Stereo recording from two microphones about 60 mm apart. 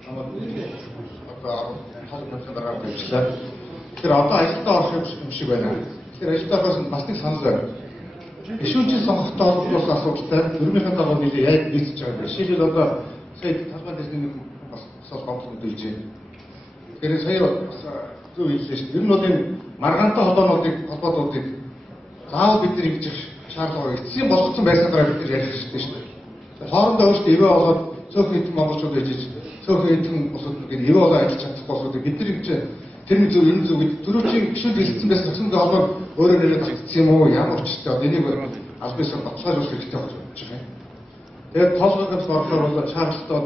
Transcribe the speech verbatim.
харилцагчдаараа бичлээ. Тэр одоо ажилдаа орох юм шиг байна. Тэр ажилдаахаас бас нэг санал байна. Гишүүнчийн сонгогчтой холбоос асуудалтай төрийн дагуу нэлээд яг нийцж байгаа. Жишээлбэл одоо сая талбай дээр нэг бас бас гомдлон дийж байна. Тэгэхээр сая бас зөв хэлсэн шүү дээ. Тэр нь бол энэ маргаантай холбоонуудыг холбоотуудыг заавал бид нар ингэж шаардлага эцсийн болгоцсон байсангаа бид нар ярих хэрэгтэй шүү дээ. Хоорондоо өөрсдөө ивэ болоод цөөхөн хэдэн монголчууд ээж цөөхөн хэдэн босод гэдэг ивэ болоо ажиллаж чадахгүй босод бид нар ингэж тэр нэг зөв юм зөв гэдэг дөрөвчийн гишүүд хэлсэн байсан гэсэн холбоо өөрөө нэрээд хийсэн юм уу ямар учиртай одоо энийг аль биесээр баталгаажуулах хэрэгтэй болж байна. Тэгээд тоолгоогоос болохоор бол чарльстон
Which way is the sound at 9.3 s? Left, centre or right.
Left.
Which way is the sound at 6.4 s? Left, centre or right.
Left.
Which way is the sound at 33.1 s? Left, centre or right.
Left.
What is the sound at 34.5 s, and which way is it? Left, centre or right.
A man's voice, left.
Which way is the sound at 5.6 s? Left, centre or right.
Centre.